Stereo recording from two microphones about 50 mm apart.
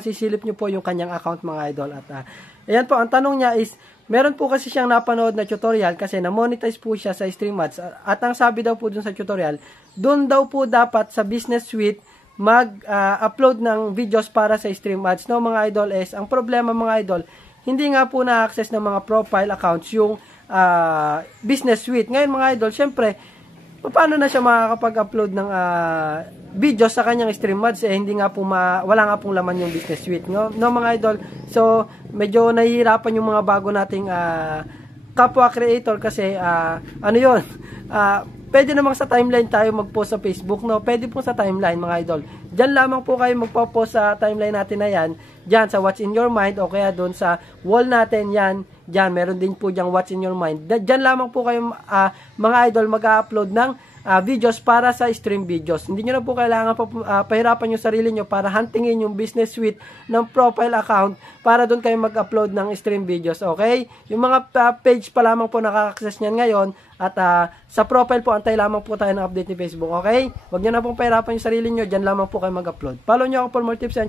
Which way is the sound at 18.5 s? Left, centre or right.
Right.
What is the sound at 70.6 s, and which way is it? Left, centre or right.
Speech, right.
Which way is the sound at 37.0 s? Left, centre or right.
Right.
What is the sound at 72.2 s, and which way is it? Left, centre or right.
Speech, right.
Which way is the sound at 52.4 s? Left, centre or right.
Centre.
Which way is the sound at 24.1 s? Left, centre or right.
Right.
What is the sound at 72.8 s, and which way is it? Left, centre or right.
Speech, centre.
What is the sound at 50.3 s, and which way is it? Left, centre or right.
Speech, right.